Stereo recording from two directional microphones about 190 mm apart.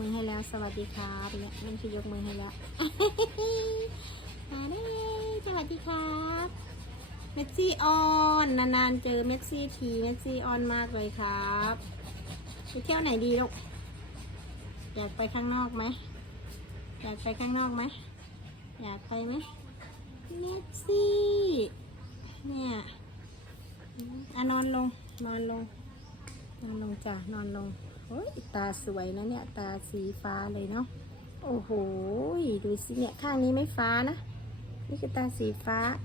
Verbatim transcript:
มือให้แล้วสวัสดีครับเนี่ยมันคือยกมือให้แล้วมาเลยสวัสดีครับเมสซี่ออนนานๆเจอเมสซี่ทีเมสซี่ออนมากเลยครับไปเที่ยวไหนดีลูกอยากไปข้างนอกไหมอยากไปข้างนอกไหมอยากไปไหมเมสซี่เนี่ยอ่ะนอนลงนอนลงนอนลงจ้ะนอนลงโอ้ยตาสวยนะเนี่ยตาสีฟ้าเลยเนาะโอ้โหดูสิเนี่ยข้างนี้ไม่ฟ้านะนี่คือตาสีฟ้า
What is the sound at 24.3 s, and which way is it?
Speech, 30° left (ahead or behind).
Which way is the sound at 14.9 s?
30° left (ahead or behind).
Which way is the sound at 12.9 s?
30° left (ahead or behind).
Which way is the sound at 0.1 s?
25° left (ahead or behind).